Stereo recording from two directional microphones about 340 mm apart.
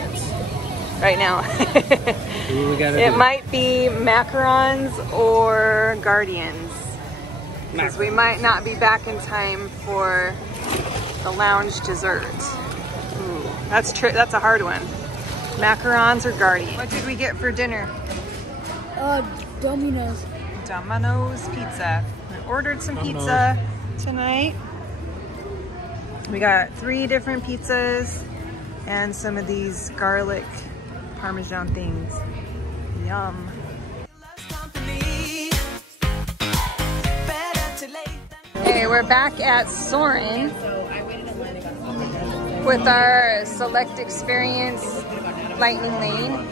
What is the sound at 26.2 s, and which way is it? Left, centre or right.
Speech, centre.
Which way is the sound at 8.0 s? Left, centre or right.
Centre.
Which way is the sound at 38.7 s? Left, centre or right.
Centre.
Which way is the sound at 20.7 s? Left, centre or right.
Centre.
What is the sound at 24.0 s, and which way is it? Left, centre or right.
A woman's voice, centre.